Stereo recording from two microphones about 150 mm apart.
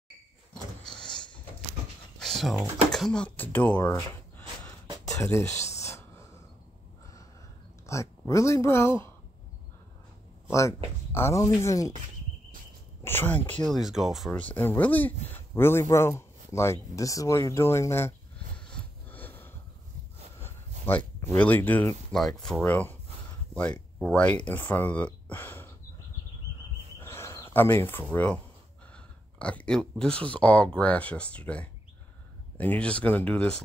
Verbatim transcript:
So I come out the door to this. Like, really, bro? Like, I don't even try and kill these golfers. And really, really, bro? Like, this is what you're doing, man? Like, really, dude? Like, for real? Like, right in front of the... I mean, for real. I, it, this was all grass yesterday. And you're just going to do this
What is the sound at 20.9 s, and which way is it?
Speech, 15° left (ahead or behind).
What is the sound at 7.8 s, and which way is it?
Speech, 20° left (ahead or behind).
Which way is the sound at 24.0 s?
10° left (ahead or behind).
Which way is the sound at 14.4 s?
10° left (ahead or behind).